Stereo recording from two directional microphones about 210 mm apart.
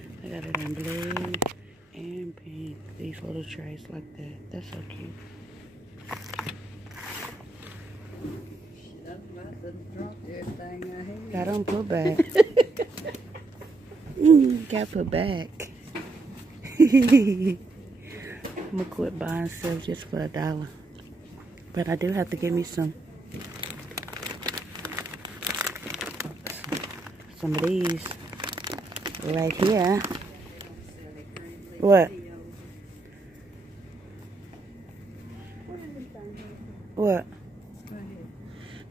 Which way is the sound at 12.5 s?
25° right (ahead or behind).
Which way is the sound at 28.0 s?
25° right (ahead or behind).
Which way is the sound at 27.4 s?
5° right (ahead or behind).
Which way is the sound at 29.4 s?
20° right (ahead or behind).